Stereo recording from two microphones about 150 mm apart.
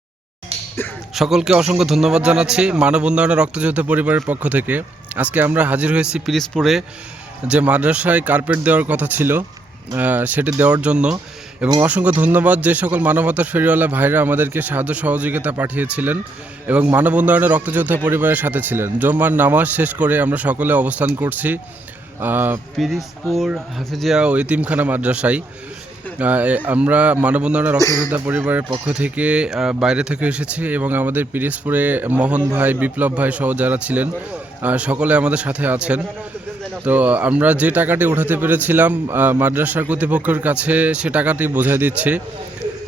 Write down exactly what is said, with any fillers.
সকলকে অসংখ্য ধন্যবাদ জানাচ্ছি মানব উন্নয়নের রক্তযোদ্ধা পরিবারের পক্ষ থেকে। আজকে আমরা হাজির হয়েছি পিরিজপুরে যে মাদ্রাসায় কার্পেট দেওয়ার কথা ছিল সেটি দেওয়ার জন্য, এবং অসংখ্য ধন্যবাদ যে সকল মানবতার ফেরিওয়ালা ভাইরা আমাদেরকে সাহায্য সহযোগিতা পাঠিয়েছিলেন এবং মানব উন্নয়নের রক্তযোদ্ধা পরিবারের সাথে ছিলেন। জুম্মার নামাজ শেষ করে আমরা সকলে অবস্থান করছি পিরিজপুর হাফিজিয়া ও এতিমখানা মাদ্রাসায়। আমরা মানব উন্নয়নের রক্তযোদ্ধা পরিবারের পক্ষ থেকে বাইরে থেকে এসেছি এবং আমাদের পিরিজপুরে মোহন ভাই, বিপ্লব ভাই সহ যারা ছিলেন সকলে আমাদের সাথে আছেন। তো আমরা যে টাকাটি উঠাতে পেরেছিলাম মাদ্রাসার কর্তৃপক্ষের কাছে সে টাকাটি বোঝাই দিচ্ছি।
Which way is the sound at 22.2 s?
15° right (ahead or behind).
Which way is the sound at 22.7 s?
Centre (ahead or behind).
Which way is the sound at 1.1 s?
5° right (ahead or behind).